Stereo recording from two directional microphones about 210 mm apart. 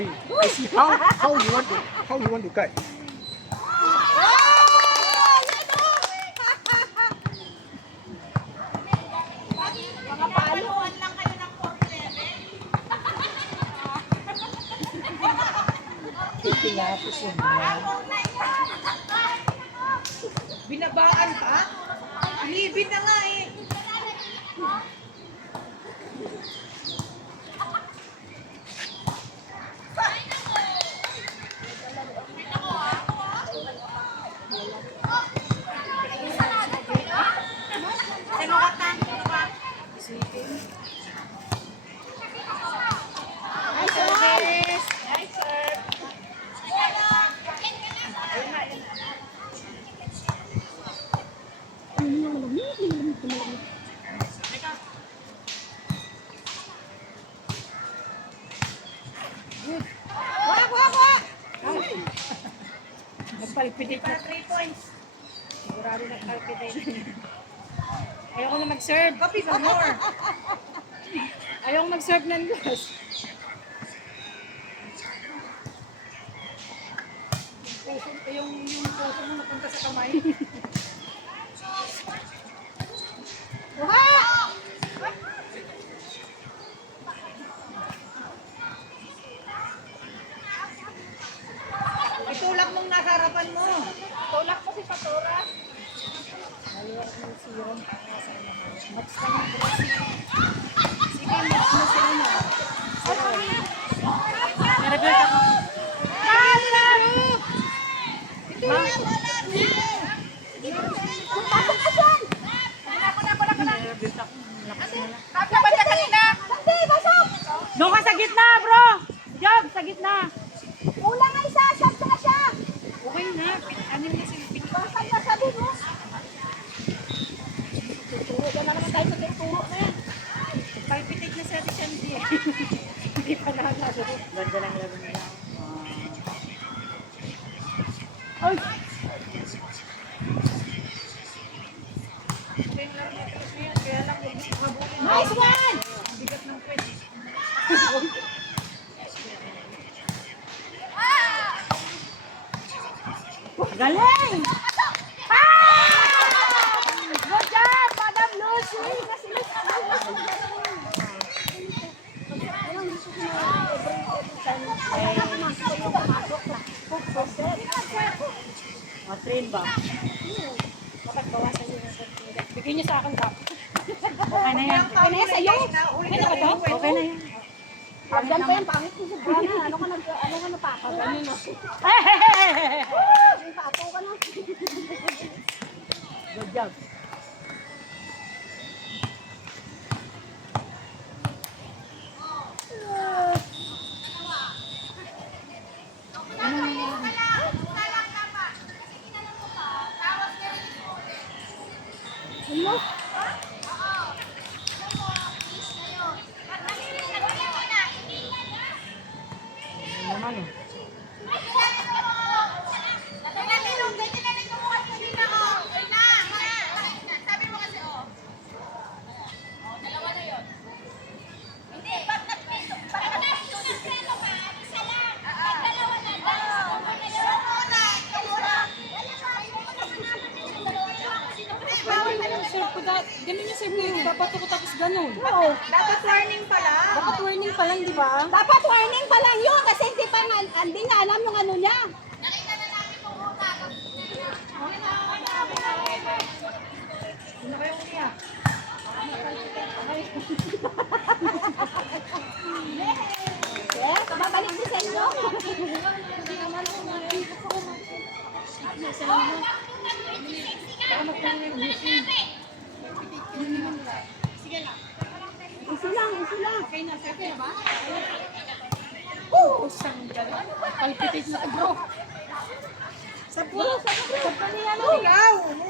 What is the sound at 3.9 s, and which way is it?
Crowd, 20° left (ahead or behind).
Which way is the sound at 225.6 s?
25° left (ahead or behind).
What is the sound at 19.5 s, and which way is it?
Basketball bounce, 15° right (ahead or behind).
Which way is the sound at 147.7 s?
15° left (ahead or behind).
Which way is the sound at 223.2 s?
25° left (ahead or behind).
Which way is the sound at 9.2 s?
25° left (ahead or behind).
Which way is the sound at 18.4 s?
10° left (ahead or behind).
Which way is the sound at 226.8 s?
20° left (ahead or behind).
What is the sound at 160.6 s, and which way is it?
Clapping, 30° left (ahead or behind).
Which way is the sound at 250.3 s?
20° left (ahead or behind).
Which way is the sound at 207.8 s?
5° left (ahead or behind).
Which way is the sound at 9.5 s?
25° left (ahead or behind).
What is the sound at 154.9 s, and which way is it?
Children playing, 15° right (ahead or behind).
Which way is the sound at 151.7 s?
5° left (ahead or behind).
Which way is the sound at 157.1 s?
15° right (ahead or behind).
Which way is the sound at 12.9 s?
25° left (ahead or behind).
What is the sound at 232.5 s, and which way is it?
A woman's voice, 25° left (ahead or behind).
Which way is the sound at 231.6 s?
15° left (ahead or behind).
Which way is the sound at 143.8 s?
20° left (ahead or behind).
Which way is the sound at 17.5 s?
10° left (ahead or behind).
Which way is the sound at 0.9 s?
15° left (ahead or behind).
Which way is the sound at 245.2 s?
25° right (ahead or behind).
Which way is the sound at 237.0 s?
20° left (ahead or behind).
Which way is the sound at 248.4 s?
5° right (ahead or behind).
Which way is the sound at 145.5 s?
30° left (ahead or behind).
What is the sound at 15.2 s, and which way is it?
Snicker, 30° left (ahead or behind).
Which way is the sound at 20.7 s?
45° right (ahead or behind).